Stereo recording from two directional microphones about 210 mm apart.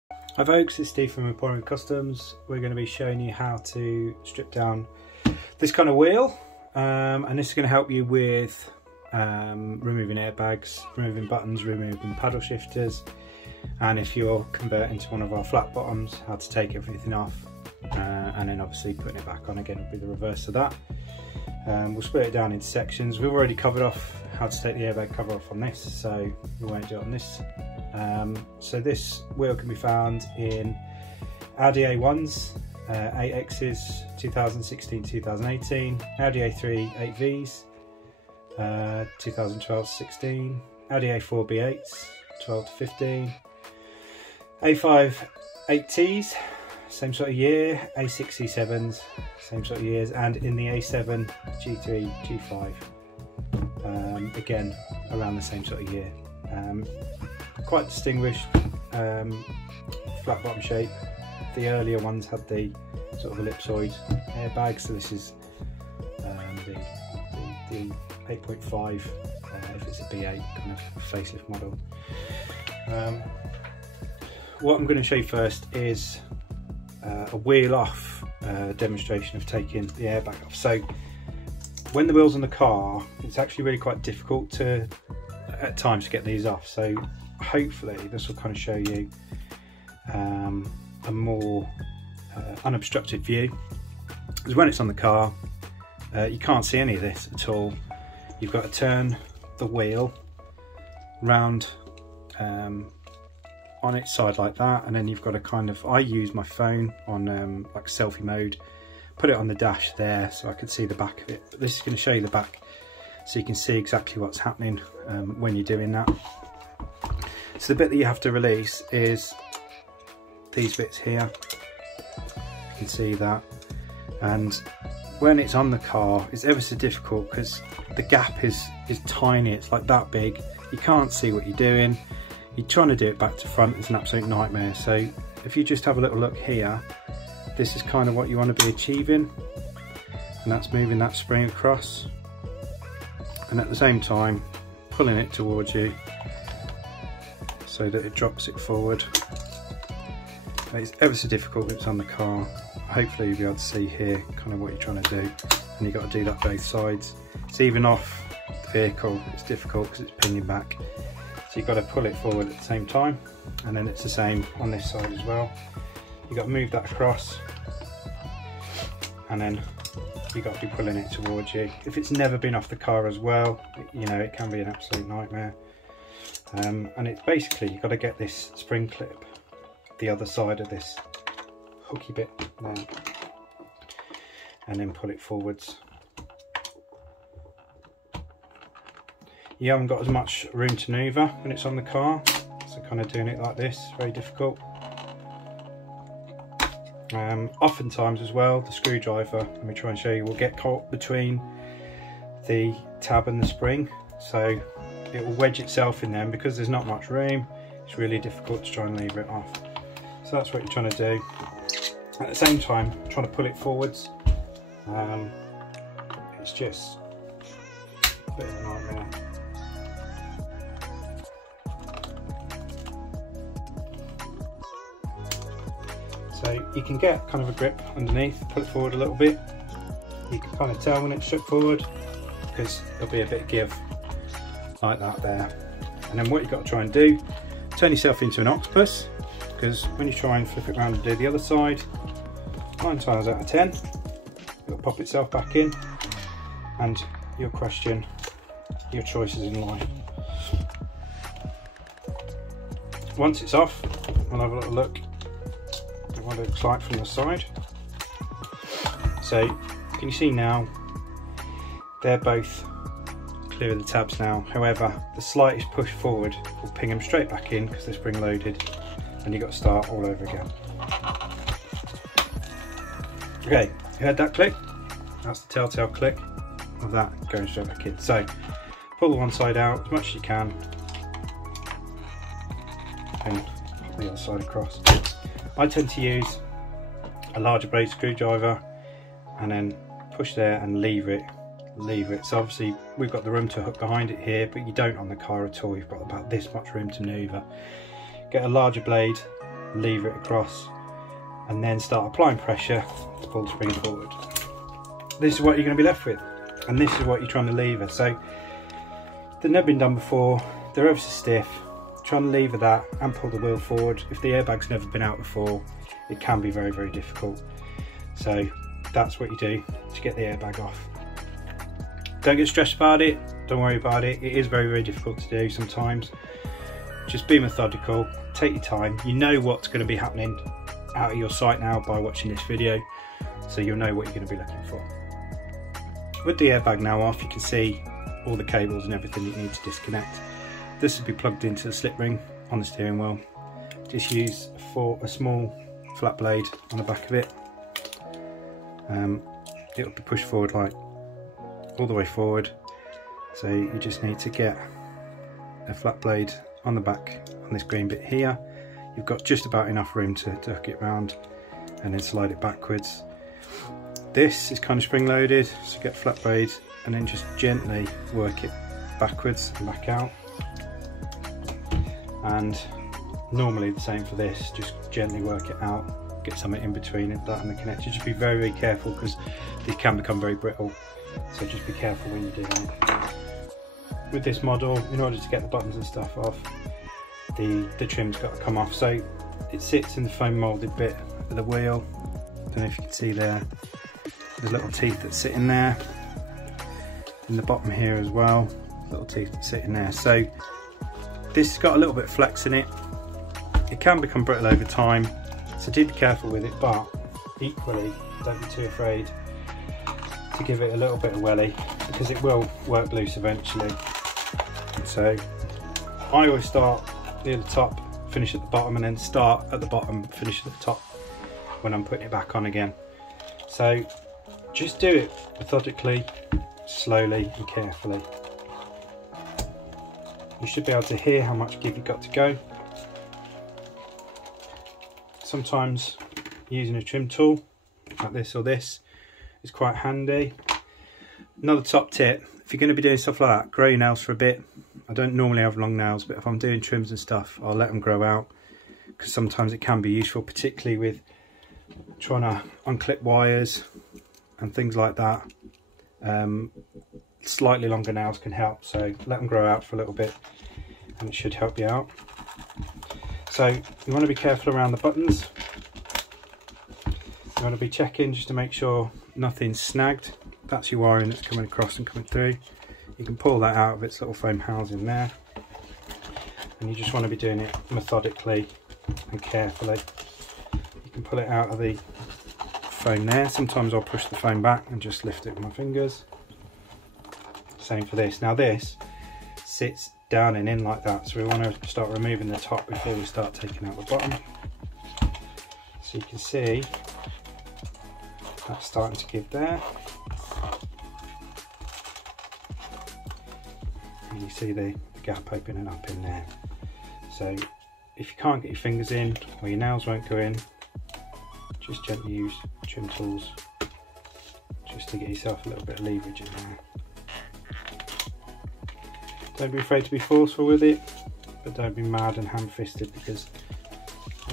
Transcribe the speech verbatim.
Hi folks, it's Steve from Emporium Customs. We're going to be showing you how to strip down this kind of wheel, um, and this is going to help you with um, removing airbags, removing buttons, removing paddle shifters, and if you're converting to one of our flat bottoms, how to take everything off uh, and then obviously putting it back on again will be the reverse of that. Um, we'll split it down into sections. We've already covered off how to take the airbag cover off on this, so we won't do it on this. Um, so this wheel can be found in Audi A ones, uh, eight X's, two thousand sixteen to two thousand eighteen, Audi A three eight V's, uh, two thousand twelve to sixteen, Audi A four B eights, twelve to fifteen, A five eight T's, same sort of year, A six C sevens, same sort of years, and in the A seven, G three, G five, um, again around the same sort of year. Um, quite distinguished um, flat bottom shape. The earlier ones had the sort of ellipsoid airbag, so this is um, the, the, the eight point five uh, if it's a B eight kind of facelift model. Um, what I'm going to show you first is uh, a wheel off uh, demonstration of taking the airbag off. So when the wheel's on the car, it's actually really quite difficult to at times to get these off, so hopefully this will kind of show you um, a more uh, unobstructed view, because when it's on the car uh, you can't see any of this at all. You've got to turn the wheel round um, on its side like that, and then you've got to kind of, I use my phone on um, like selfie mode, put it on the dash there so I could see the back of it, but this is going to show you the back so you can see exactly what's happening um, when you're doing that. So the bit that you have to release is these bits here, you can see that, and when it's on the car it's ever so difficult because the gap is is tiny, it's like that big, you can't see what you're doing, you're trying to do it back to front, it's an absolute nightmare. So if you just have a little look here, this is kind of what you want to be achieving, and that's moving that spring across and at the same time pulling it towards you so that it drops it forward. It's ever so difficult if it's on the car. Hopefully you'll be able to see here kind of what you're trying to do, and you've got to do that both sides. It's even off the vehicle, it's difficult because it's pinging back, so you've got to pull it forward at the same time, and then it's the same on this side as well. You've got to move that across and then you've got to be pulling it towards you. If it's never been off the car as well, you know, it can be an absolute nightmare. Um, and it's basically, you've got to get this spring clip the other side of this hooky bit there, and then pull it forwards. You haven't got as much room to manoeuvre when it's on the car, so kind of doing it like this, very difficult. Um, oftentimes as well, the screwdriver, let me try and show you, will get caught between the tab and the spring, so it will wedge itself in there, and because there's not much room, it's really difficult to try and lever it off. So that's what you're trying to do. At the same time, trying to pull it forwards, um, it's just a bit of a nightmare. So you can get kind of a grip underneath, pull it forward a little bit. You can kind of tell when it's shook forward because there'll be a bit of give like that there. And then what you've got to try and do, turn yourself into an octopus, because when you try and flip it around and do the other side, nine times out of ten, it'll pop itself back in and you'll question your choices in life. Once it's off, we'll have a little look what it looks like from the side. So can you see now they're both clear of the tabs now, however the slightest push forward will ping them straight back in because they're spring loaded, and you've got to start all over again. Okay, you heard that click? That's the telltale click of that going straight back in. So pull the one side out as much as you can and the other side across. I tend to use a larger blade screwdriver and then push there and lever it, lever it. So obviously we've got the room to hook behind it here, but you don't on the car at all. You've got about this much room to manoeuvre. Get a larger blade, lever it across, and then start applying pressure to pull the spring forward. This is what you're going to be left with, and this is what you're trying to lever. So they've never been done before, they're ever so stiff. Trying to lever that and pull the wheel forward, if the airbag's never been out before, it can be very very difficult. So that's what you do to get the airbag off. Don't get stressed about it, don't worry about it. It is very very difficult to do sometimes. Just be methodical, take your time. You know what's going to be happening out of your sight now by watching this video, so you'll know what you're going to be looking for. With the airbag now off, you can see all the cables and everything that you need to disconnect. This will be plugged into the slip ring on the steering wheel. Just use for a small flat blade on the back of it. Um, it will be pushed forward like all the way forward. So you just need to get a flat blade on the back on this green bit here. You've got just about enough room to, to hook it round and then slide it backwards. This is kind of spring loaded, so get a flat blade and then just gently work it backwards and back out. And normally the same for this, just gently work it out, get something in between it, that and the connector. Just be very very careful because these can become very brittle, so just be careful when you're doing it. With this model, in order to get the buttons and stuff off, the, the trim's got to come off. So it sits in the foam moulded bit of the wheel. I don't know if you can see there, there's little teeth that sit in there. In the bottom here as well, little teeth that sit in there. So this has got a little bit of flex in it. It can become brittle over time, so do be careful with it, but equally don't be too afraid to give it a little bit of welly, because it will work loose eventually. So I always start near the top, finish at the bottom, and then start at the bottom, finish at the top when I'm putting it back on again. So just do it methodically, slowly and carefully. You should be able to hear how much give you've got to go. Sometimes using a trim tool like this or this is quite handy. Another top tip, if you're going to be doing stuff like that, grow your nails for a bit. I don't normally have long nails, but if I'm doing trims and stuff, I'll let them grow out, because sometimes it can be useful, particularly with trying to unclip wires and things like that. Um, slightly longer nails can help, so let them grow out for a little bit and it should help you out. So you want to be careful around the buttons. You want to be checking just to make sure nothing's snagged. That's your wiring that's coming across and coming through. You can pull that out of its little foam housing there, and you just want to be doing it methodically and carefully. You can pull it out of the foam there. Sometimes I'll push the foam back and just lift it with my fingers. Same for this. Now this sits down and in like that, so we want to start removing the top before we start taking out the bottom. So you can see that's starting to give there, and you see the, the gap opening up in there. So if you can't get your fingers in or your nails won't go in, just gently use trim tools just to get yourself a little bit of leverage in there. Don't be afraid to be forceful with it, but don't be mad and ham-fisted, because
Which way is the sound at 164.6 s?
Centre (ahead or behind).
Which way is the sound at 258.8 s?
Centre (ahead or behind).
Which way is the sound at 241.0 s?
5° right (ahead or behind).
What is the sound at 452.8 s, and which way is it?
Speech, 15° right (ahead or behind).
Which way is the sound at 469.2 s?
10° right (ahead or behind).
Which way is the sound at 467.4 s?
15° left (ahead or behind).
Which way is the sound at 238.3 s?
20° right (ahead or behind).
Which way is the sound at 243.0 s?
10° right (ahead or behind).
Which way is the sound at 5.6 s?
15° right (ahead or behind).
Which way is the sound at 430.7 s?
15° left (ahead or behind).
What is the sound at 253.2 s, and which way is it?
Speech, centre (ahead or behind).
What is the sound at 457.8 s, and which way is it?
Speech, 40° left (ahead or behind).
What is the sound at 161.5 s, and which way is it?
Speech, centre (ahead or behind).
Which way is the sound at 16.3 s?
15° right (ahead or behind).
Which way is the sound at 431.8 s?
5° left (ahead or behind).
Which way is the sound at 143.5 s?
20° right (ahead or behind).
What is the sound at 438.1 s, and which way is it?
Speech, 5° left (ahead or behind).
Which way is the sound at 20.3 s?
20° right (ahead or behind).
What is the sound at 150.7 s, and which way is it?
Speech, 15° right (ahead or behind).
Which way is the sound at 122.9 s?
20° right (ahead or behind).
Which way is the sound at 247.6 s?
15° right (ahead or behind).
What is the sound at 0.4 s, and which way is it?
Speech, 25° right (ahead or behind).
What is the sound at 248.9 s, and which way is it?
Speech, 10° right (ahead or behind).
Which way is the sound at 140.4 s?
20° right (ahead or behind).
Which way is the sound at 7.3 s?
15° right (ahead or behind).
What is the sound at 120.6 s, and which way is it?
Speech, 20° right (ahead or behind).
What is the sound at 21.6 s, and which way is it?
Speech, 15° right (ahead or behind).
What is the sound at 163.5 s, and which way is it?
Speech, 15° right (ahead or behind).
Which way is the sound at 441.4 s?
10° right (ahead or behind).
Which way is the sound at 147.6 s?
20° right (ahead or behind).